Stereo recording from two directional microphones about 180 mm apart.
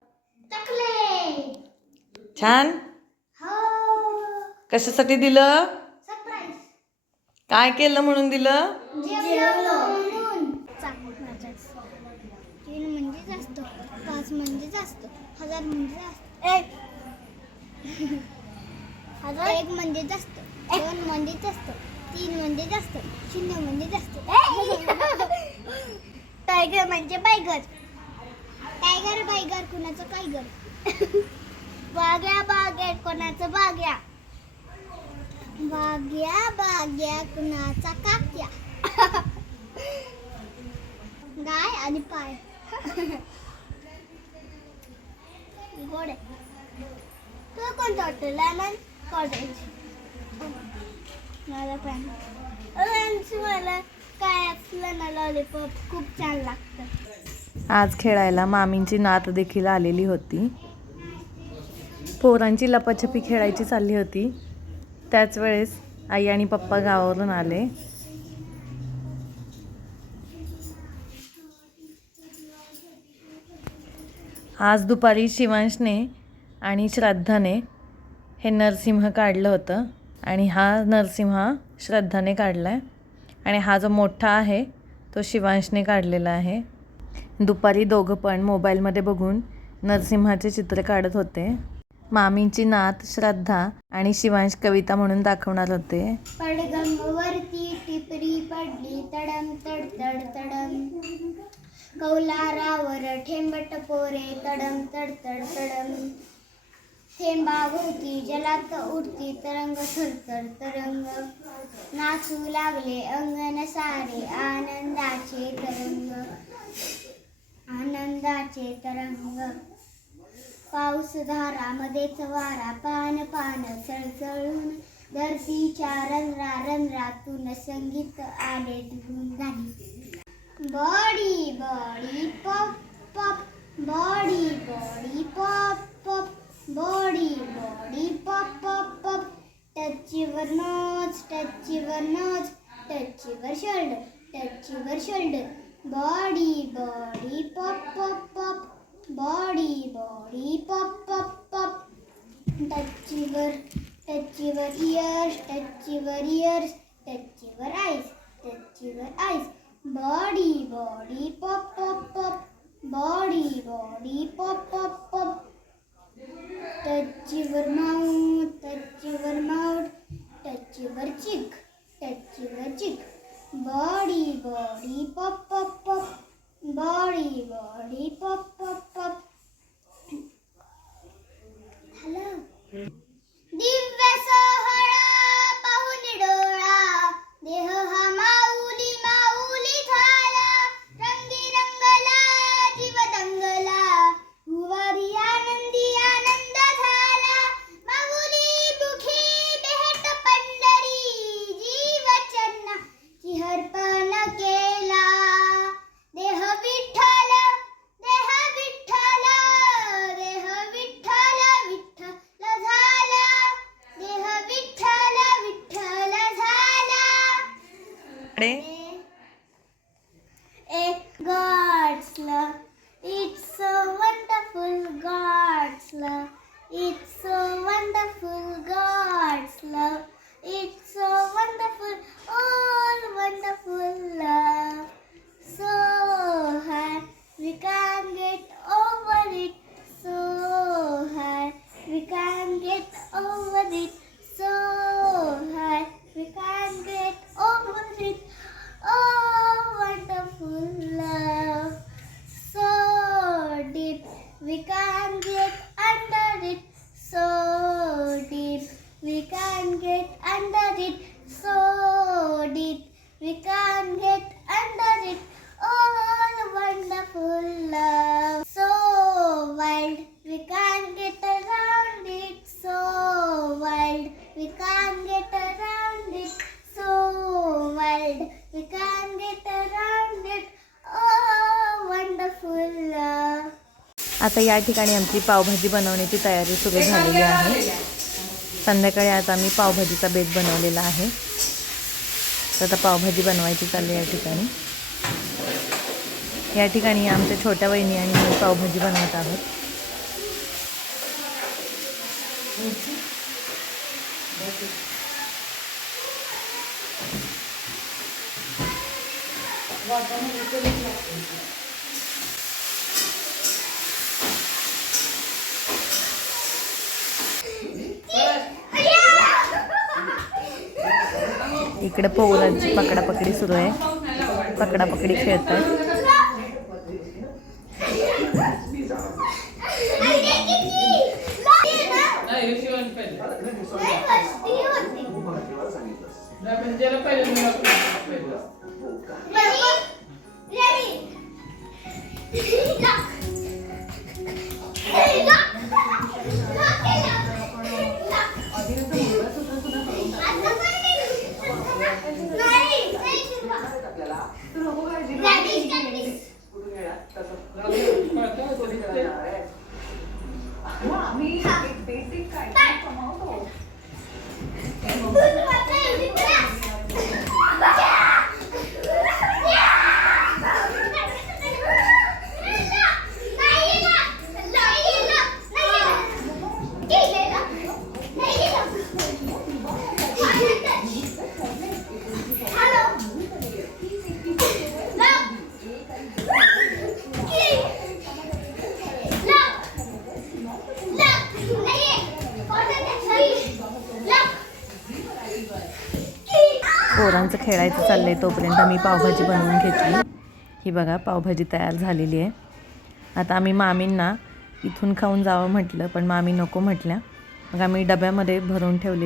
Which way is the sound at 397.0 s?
15° left (ahead or behind).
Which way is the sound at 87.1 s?
10° left (ahead or behind).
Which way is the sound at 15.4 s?
35° right (ahead or behind).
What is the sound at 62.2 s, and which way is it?
A woman's voice, 10° left (ahead or behind).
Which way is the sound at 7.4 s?
Centre (ahead or behind).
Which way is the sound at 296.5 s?
10° left (ahead or behind).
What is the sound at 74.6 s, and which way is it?
A woman's voice, 10° left (ahead or behind).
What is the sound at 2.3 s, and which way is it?
A woman's voice, centre (ahead or behind).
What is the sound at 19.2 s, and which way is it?
A child's voice, 20° right (ahead or behind).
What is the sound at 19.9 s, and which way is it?
A child's voice, 35° right (ahead or behind).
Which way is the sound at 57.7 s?
15° left (ahead or behind).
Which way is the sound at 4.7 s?
5° right (ahead or behind).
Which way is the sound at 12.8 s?
35° right (ahead or behind).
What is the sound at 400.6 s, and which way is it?
Speech, 10° left (ahead or behind).